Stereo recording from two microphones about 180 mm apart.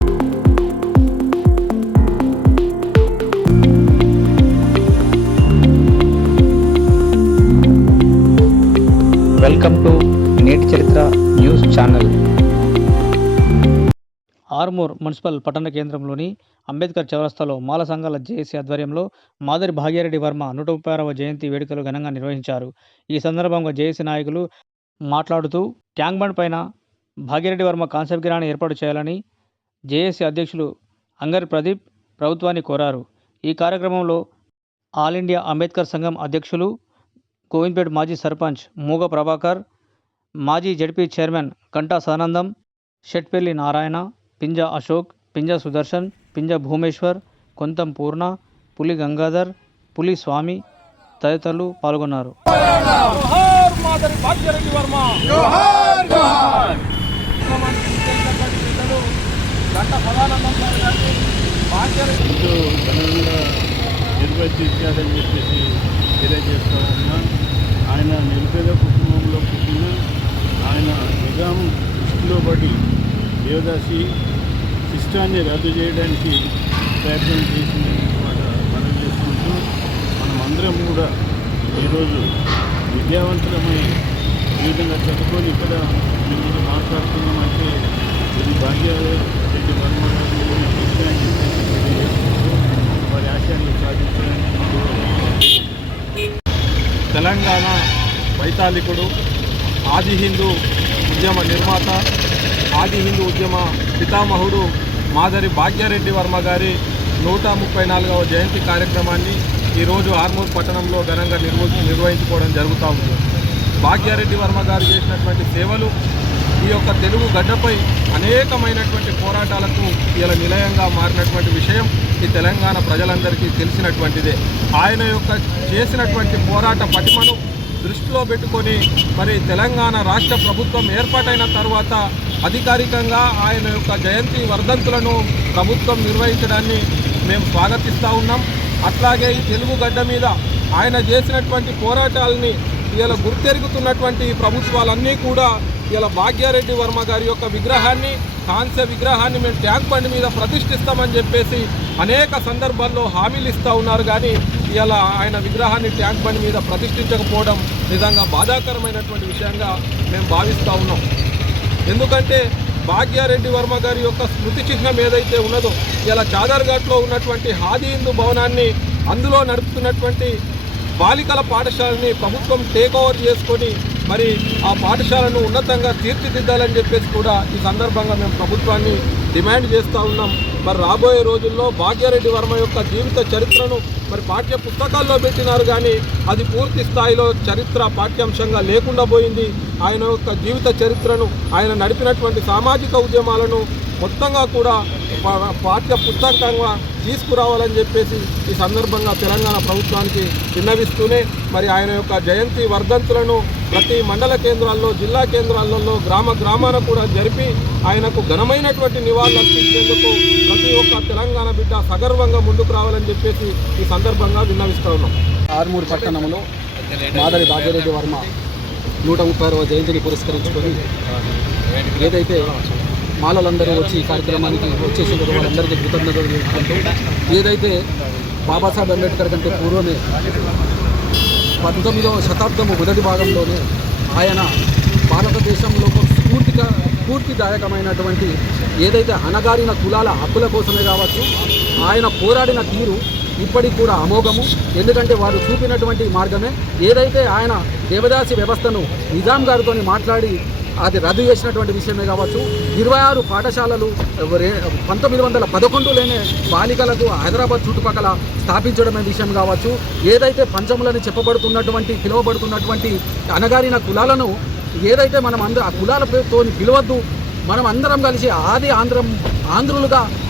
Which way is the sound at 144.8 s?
35° right (ahead or behind).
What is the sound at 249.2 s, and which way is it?
Speech, 15° right (ahead or behind).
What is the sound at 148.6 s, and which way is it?
Speech, 30° right (ahead or behind).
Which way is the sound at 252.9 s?
15° right (ahead or behind).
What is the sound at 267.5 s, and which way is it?
Speech, 20° right (ahead or behind).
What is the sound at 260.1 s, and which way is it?
Speech, 15° right (ahead or behind).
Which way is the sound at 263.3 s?
20° right (ahead or behind).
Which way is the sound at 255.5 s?
5° right (ahead or behind).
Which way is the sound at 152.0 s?
30° right (ahead or behind).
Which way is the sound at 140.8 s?
25° right (ahead or behind).